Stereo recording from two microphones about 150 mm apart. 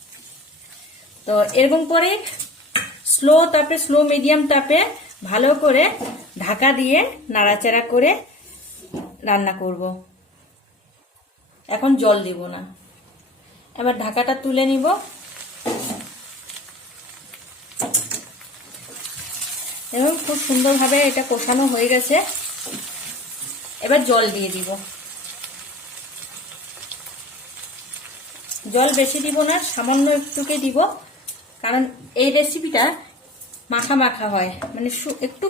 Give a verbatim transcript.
তো এরকম করে স্লো তাপে স্লো মিডিয়াম তাপে ভালো করে ঢাকা দিয়ে নাড়াচাড়া করে রান্না করব। এখন জল দিব না, এবার ঢাকাটা তুলে নিব। এবং খুব সুন্দরভাবে এটা কষানো হয়ে গেছে, এবার জল দিয়ে দিব। জল বেশি দিব না, সামান্য একটুকে দিব, কারণ এই রেসিপিটা মাখা মাখা হয়, মানে একটু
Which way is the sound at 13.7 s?
40° left (ahead or behind).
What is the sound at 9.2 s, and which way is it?
Speech, 50° left (ahead or behind).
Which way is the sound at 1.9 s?
40° left (ahead or behind).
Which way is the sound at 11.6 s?
40° left (ahead or behind).